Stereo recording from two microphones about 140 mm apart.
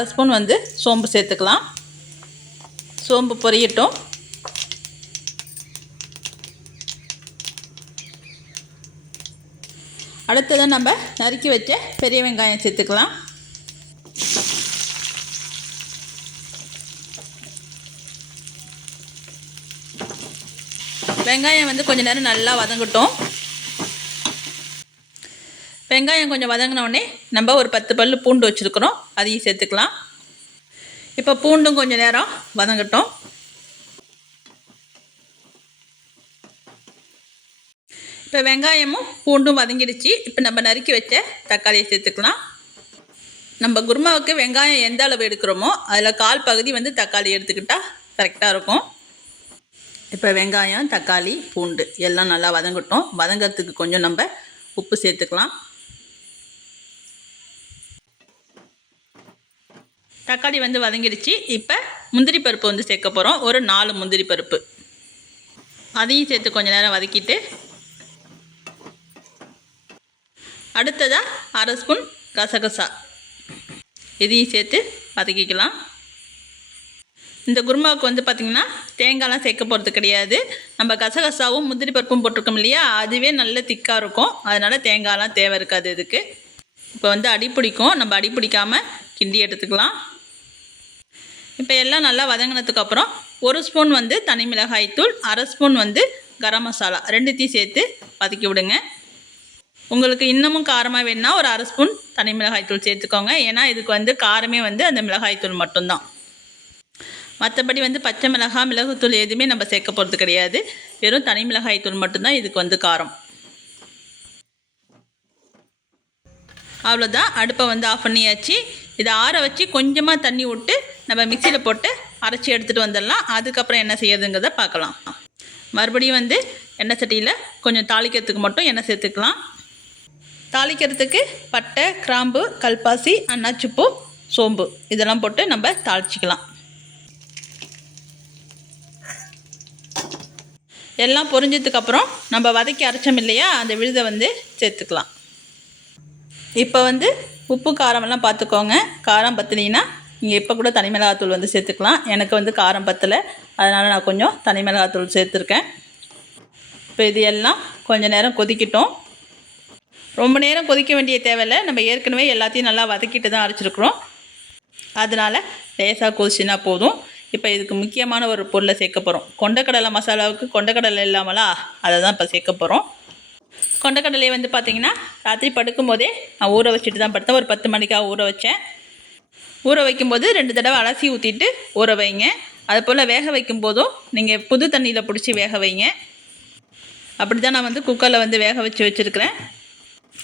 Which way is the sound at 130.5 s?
Centre (ahead or behind).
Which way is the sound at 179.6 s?
5° left (ahead or behind).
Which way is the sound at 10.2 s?
30° left (ahead or behind).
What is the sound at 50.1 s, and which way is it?
Speech, 15° left (ahead or behind).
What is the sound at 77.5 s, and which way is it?
Speech, 5° left (ahead or behind).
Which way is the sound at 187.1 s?
5° left (ahead or behind).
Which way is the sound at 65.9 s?
Centre (ahead or behind).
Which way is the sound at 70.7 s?
5° left (ahead or behind).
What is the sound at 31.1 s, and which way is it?
A woman's voice, 5° left (ahead or behind).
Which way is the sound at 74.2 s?
5° left (ahead or behind).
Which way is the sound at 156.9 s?
10° right (ahead or behind).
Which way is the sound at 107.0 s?
5° left (ahead or behind).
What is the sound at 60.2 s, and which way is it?
A woman's voice, 10° left (ahead or behind).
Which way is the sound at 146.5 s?
Centre (ahead or behind).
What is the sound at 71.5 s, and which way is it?
Speech, centre (ahead or behind).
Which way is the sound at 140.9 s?
Centre (ahead or behind).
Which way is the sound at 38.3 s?
5° left (ahead or behind).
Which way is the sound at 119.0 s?
Centre (ahead or behind).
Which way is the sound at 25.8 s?
Centre (ahead or behind).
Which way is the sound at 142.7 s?
Centre (ahead or behind).